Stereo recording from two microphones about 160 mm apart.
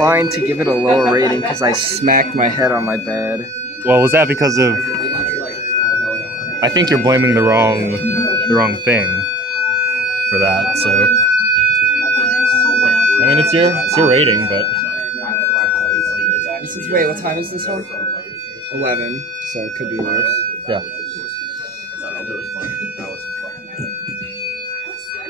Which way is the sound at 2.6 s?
10° right (ahead or behind).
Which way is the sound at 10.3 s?
20° right (ahead or behind).